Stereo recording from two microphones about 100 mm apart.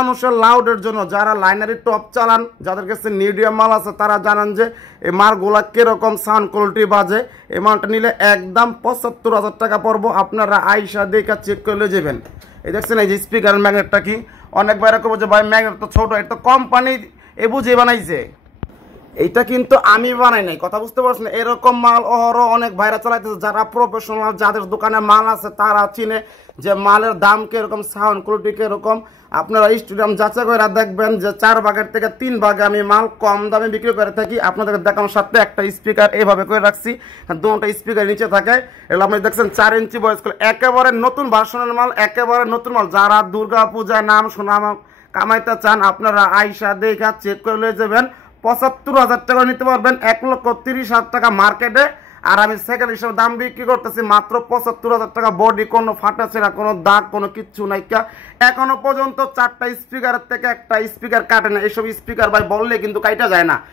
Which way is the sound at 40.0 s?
15° right (ahead or behind).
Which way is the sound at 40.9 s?
25° right (ahead or behind).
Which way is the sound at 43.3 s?
20° right (ahead or behind).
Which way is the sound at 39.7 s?
30° right (ahead or behind).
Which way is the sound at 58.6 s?
25° right (ahead or behind).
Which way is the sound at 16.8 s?
35° right (ahead or behind).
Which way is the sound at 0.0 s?
35° right (ahead or behind).